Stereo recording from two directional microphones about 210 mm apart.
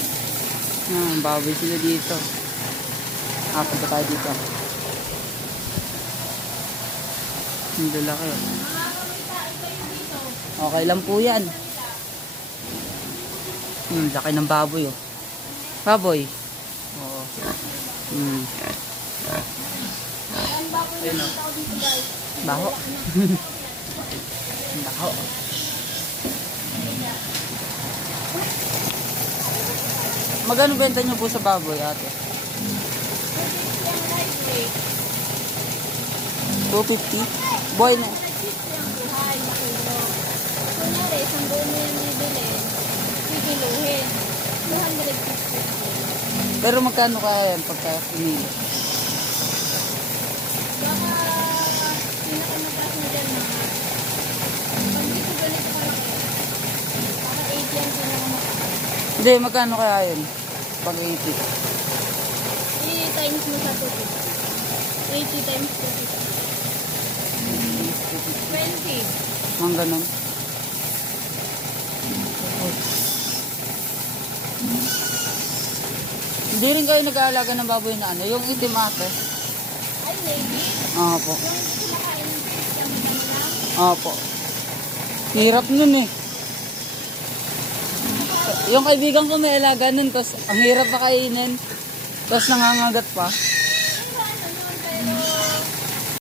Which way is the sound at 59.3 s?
10° right (ahead or behind).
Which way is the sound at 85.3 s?
20° right (ahead or behind).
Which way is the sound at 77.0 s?
15° right (ahead or behind).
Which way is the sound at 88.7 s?
20° right (ahead or behind).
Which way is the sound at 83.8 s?
10° right (ahead or behind).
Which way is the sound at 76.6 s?
20° right (ahead or behind).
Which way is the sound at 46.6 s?
15° right (ahead or behind).